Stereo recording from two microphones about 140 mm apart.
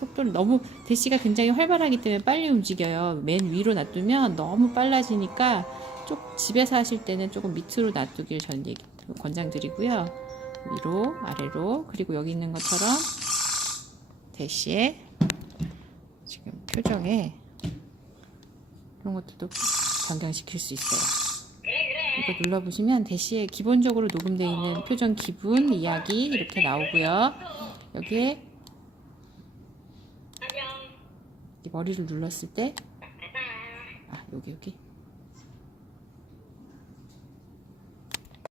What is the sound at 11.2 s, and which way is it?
Speech, 40° right (ahead or behind).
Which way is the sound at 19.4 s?
Centre (ahead or behind).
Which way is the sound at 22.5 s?
35° right (ahead or behind).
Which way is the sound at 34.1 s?
40° right (ahead or behind).